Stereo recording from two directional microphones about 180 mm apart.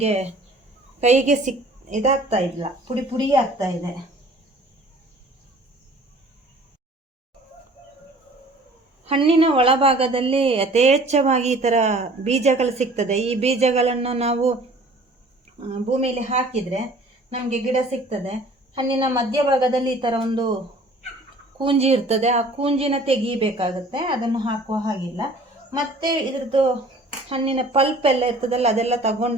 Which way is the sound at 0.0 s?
35° right (ahead or behind).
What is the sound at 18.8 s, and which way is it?
A woman's voice, 25° right (ahead or behind).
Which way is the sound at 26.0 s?
25° right (ahead or behind).